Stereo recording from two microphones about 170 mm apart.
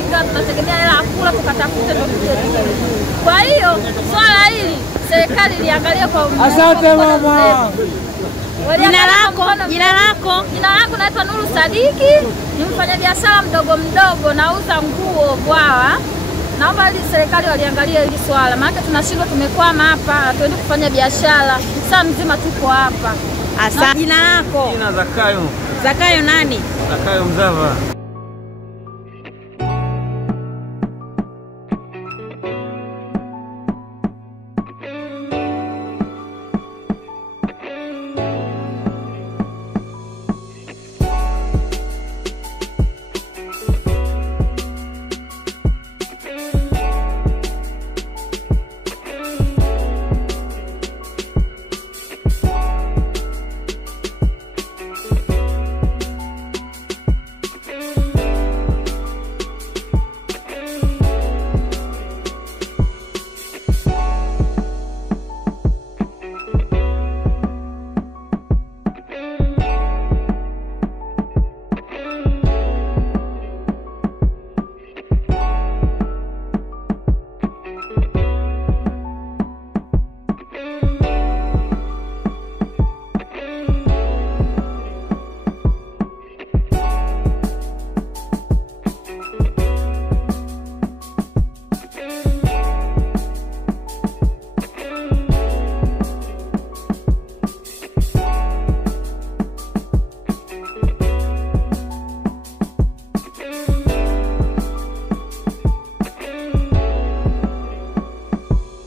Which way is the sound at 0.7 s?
10° right (ahead or behind).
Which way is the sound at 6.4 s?
30° left (ahead or behind).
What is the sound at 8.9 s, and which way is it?
Speech, 5° left (ahead or behind).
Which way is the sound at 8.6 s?
15° right (ahead or behind).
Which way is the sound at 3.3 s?
10° right (ahead or behind).